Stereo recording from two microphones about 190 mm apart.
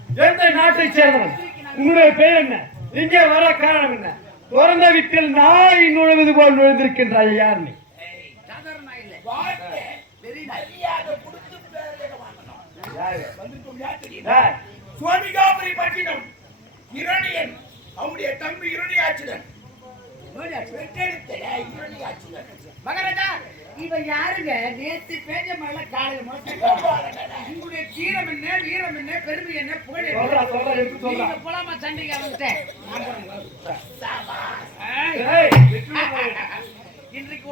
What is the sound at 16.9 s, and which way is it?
Speech, 5° left (ahead or behind).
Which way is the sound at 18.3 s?
5° left (ahead or behind).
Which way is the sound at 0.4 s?
45° right (ahead or behind).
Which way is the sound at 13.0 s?
50° right (ahead or behind).